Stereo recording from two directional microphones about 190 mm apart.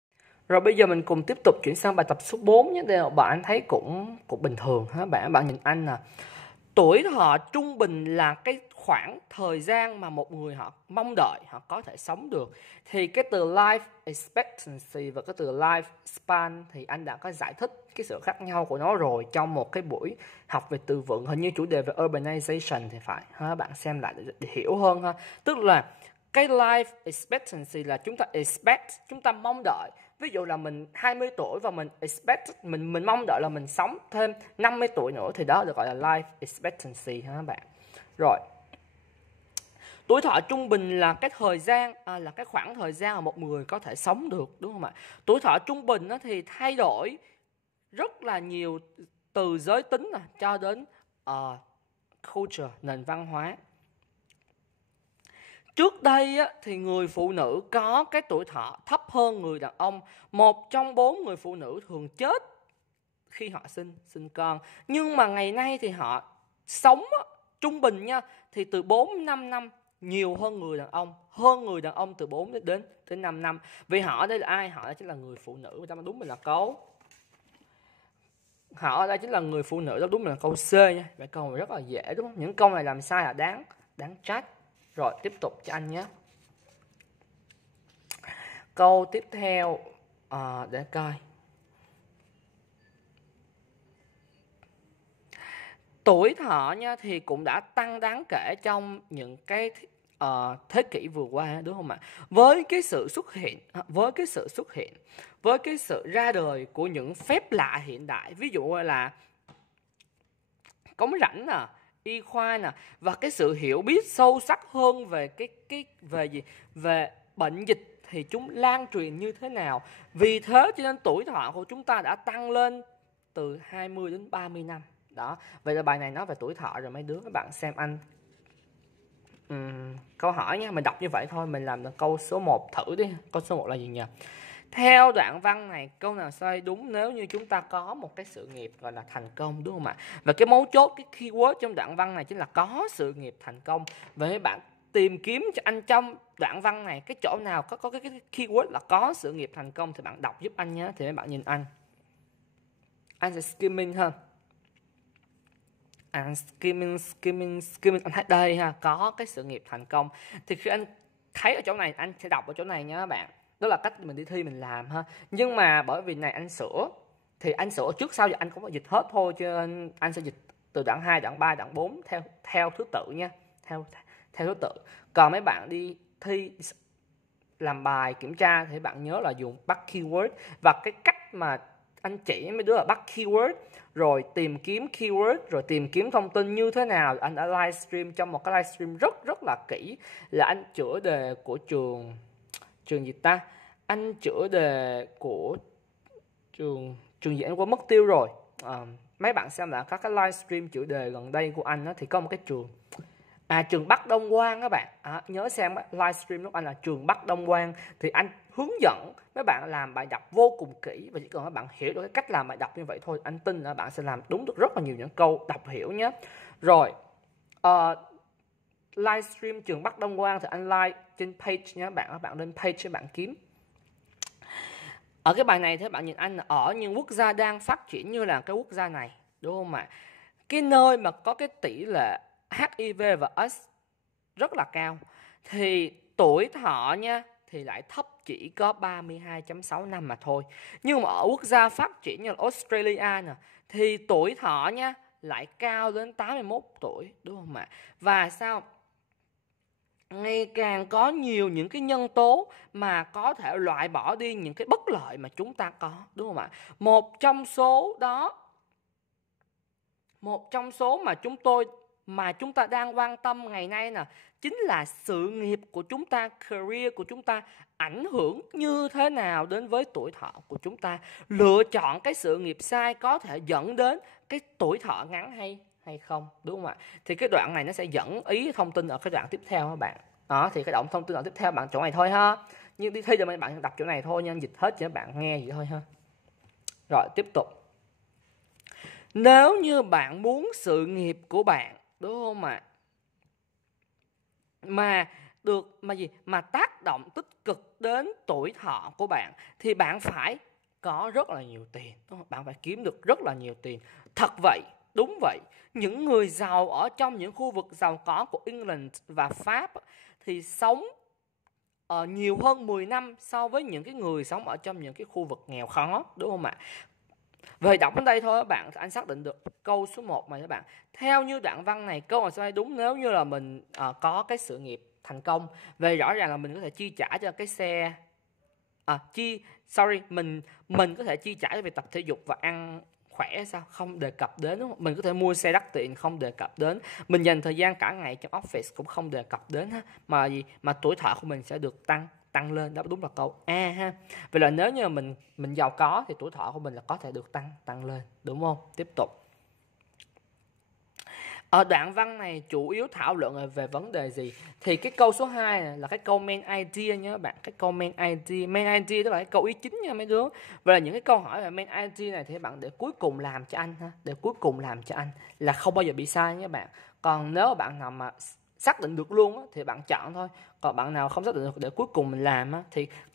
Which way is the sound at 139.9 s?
55° left (ahead or behind).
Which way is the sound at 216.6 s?
25° left (ahead or behind).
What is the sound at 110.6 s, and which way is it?
A woman's voice, 55° left (ahead or behind).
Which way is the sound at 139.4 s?
45° left (ahead or behind).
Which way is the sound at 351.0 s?
40° left (ahead or behind).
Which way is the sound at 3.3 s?
15° left (ahead or behind).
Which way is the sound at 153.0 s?
25° left (ahead or behind).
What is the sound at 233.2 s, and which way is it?
Speech, 45° left (ahead or behind).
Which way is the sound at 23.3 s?
15° left (ahead or behind).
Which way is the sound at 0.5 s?
10° left (ahead or behind).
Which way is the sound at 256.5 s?
45° left (ahead or behind).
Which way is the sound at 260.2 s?
60° left (ahead or behind).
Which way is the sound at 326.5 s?
45° left (ahead or behind).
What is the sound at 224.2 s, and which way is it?
Speech, 25° left (ahead or behind).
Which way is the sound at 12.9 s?
30° left (ahead or behind).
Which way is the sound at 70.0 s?
45° left (ahead or behind).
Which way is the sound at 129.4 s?
10° left (ahead or behind).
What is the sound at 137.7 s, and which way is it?
Speech, 25° left (ahead or behind).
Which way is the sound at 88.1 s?
15° left (ahead or behind).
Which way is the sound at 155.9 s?
40° left (ahead or behind).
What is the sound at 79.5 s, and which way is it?
Speech, 40° left (ahead or behind).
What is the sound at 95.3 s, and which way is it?
A woman's voice, 50° left (ahead or behind).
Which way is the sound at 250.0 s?
55° left (ahead or behind).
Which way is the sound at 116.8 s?
40° left (ahead or behind).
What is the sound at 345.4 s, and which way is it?
Speech, 25° left (ahead or behind).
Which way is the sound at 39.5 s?
25° left (ahead or behind).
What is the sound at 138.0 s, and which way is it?
A woman's voice, 5° left (ahead or behind).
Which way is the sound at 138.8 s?
20° left (ahead or behind).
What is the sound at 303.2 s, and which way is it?
Speech, 45° left (ahead or behind).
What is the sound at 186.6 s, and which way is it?
A woman's voice, 15° left (ahead or behind).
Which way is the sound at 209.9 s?
15° left (ahead or behind).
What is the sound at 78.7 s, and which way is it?
Speech, 15° left (ahead or behind).